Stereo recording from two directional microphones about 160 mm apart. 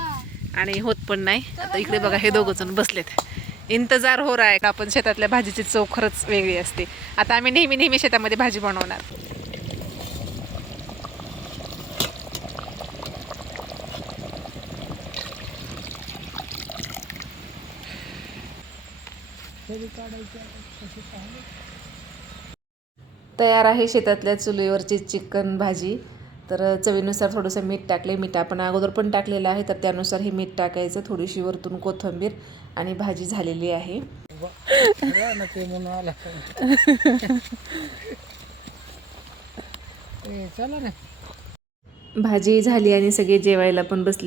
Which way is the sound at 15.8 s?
15° left (ahead or behind).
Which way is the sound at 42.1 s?
20° right (ahead or behind).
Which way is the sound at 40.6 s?
70° right (ahead or behind).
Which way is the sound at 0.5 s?
Centre (ahead or behind).